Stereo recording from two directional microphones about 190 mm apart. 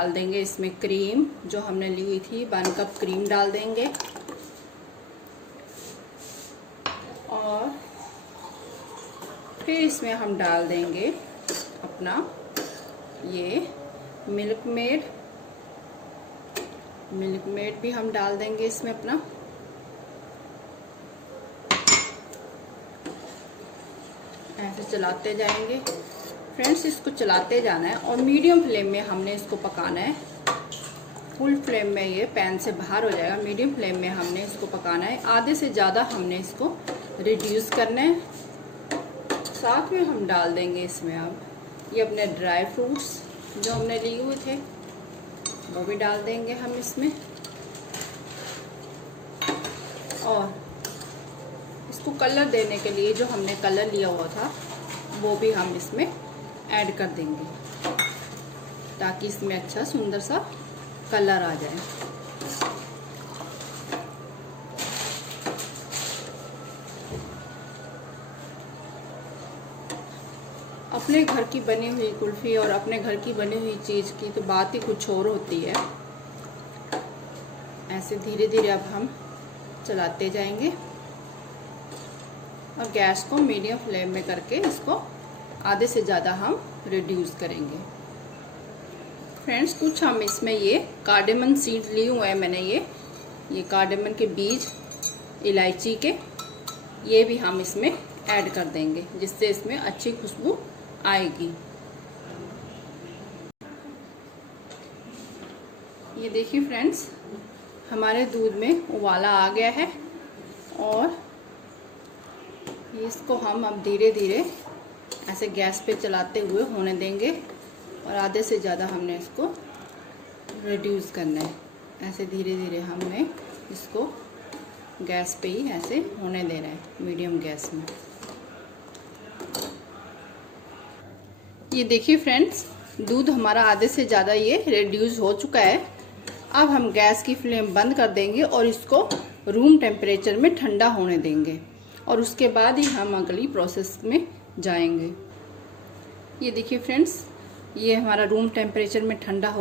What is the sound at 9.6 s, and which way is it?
A woman's voice, 60° left (ahead or behind).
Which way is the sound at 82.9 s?
60° left (ahead or behind).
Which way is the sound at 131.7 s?
50° left (ahead or behind).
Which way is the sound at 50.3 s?
55° left (ahead or behind).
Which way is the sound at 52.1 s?
60° left (ahead or behind).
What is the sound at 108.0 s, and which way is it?
A woman's voice, 55° left (ahead or behind).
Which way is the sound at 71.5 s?
60° left (ahead or behind).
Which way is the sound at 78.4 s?
55° left (ahead or behind).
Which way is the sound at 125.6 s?
50° left (ahead or behind).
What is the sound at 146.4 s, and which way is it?
A woman's voice, 50° right (ahead or behind).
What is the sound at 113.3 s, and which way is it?
A woman's voice, 60° left (ahead or behind).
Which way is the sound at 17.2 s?
60° left (ahead or behind).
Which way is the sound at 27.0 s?
60° left (ahead or behind).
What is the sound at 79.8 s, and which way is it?
A woman's voice, 60° left (ahead or behind).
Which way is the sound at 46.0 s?
60° left (ahead or behind).